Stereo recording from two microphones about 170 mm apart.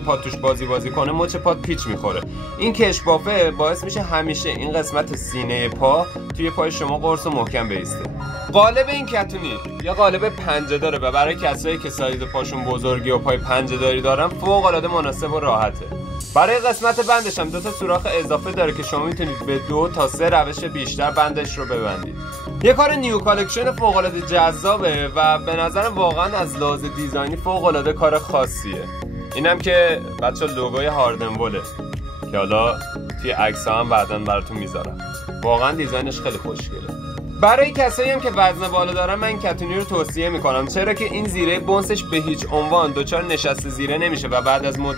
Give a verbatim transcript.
پاد توش بازی بازی کنه مچ پاد پیچ میخوره. این کش بافه باعث میشه همیشه این قسمت سینه پا توی پای شما قرص و محکم بیسته. قالب این کتونی یه قالب پنجه داره و برای کسایی که سایز پاشون بزرگی و پای پنجه داری دارن فوق العاده مناسب و راحته. برای قسمت بندش هم دو تا سوراخ اضافه داره که شما میتونید به دو تا سه روش بیشتر بندش رو ببندید. یه کار نیو کالکشن فوق العاده جذابه و به نظرم واقعا از لحاظ دیزاینی فوق العاده کار خاصیه. اینم که بچه لوگوی هاردنوله که حالا توی عکس‌ها هم بعداً براتون میذارم. واقعا دیزاینش خیلی خوشگله. برای کسایی هم که وزن بالا دارن من این کتونی رو توصیه میکنم، چرا که این زیره بونسش به هیچ عنوان دچار نشست زیره نمیشه و بعد از مدت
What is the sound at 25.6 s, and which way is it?
Speech, centre (ahead or behind).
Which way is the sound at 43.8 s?
50° left (ahead or behind).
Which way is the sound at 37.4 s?
Centre (ahead or behind).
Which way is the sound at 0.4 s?
10° left (ahead or behind).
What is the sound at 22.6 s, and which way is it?
Speech, 45° left (ahead or behind).